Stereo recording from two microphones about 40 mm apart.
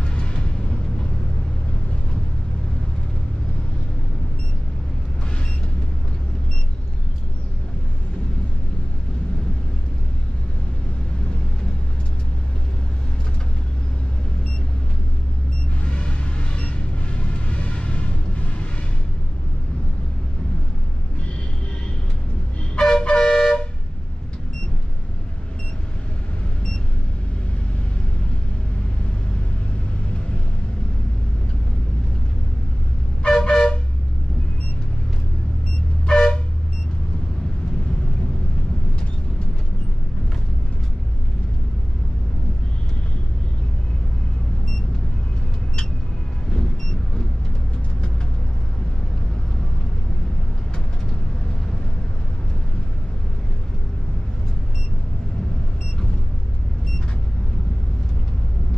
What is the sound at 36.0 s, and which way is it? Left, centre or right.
Toot, centre.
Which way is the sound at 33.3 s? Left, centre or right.
Centre.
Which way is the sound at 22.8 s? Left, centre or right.
Centre.